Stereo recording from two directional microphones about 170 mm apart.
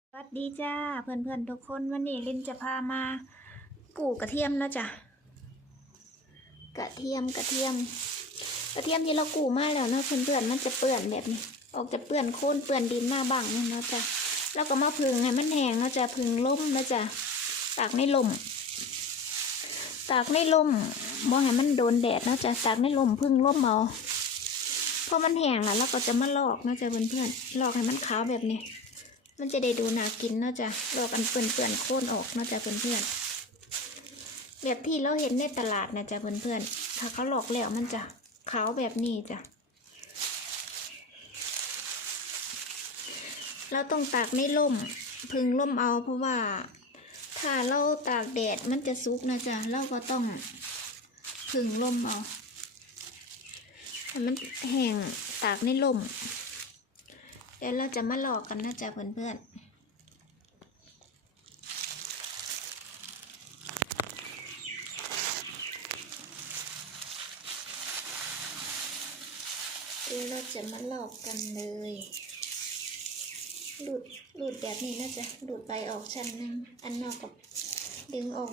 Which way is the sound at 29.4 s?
45° left (ahead or behind).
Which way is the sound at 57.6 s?
55° left (ahead or behind).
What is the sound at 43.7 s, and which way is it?
Speech, 50° left (ahead or behind).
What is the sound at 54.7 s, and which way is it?
Speech, 70° left (ahead or behind).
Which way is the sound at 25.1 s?
40° left (ahead or behind).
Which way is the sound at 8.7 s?
30° left (ahead or behind).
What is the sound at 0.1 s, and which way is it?
A woman's voice, 10° left (ahead or behind).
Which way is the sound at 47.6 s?
50° left (ahead or behind).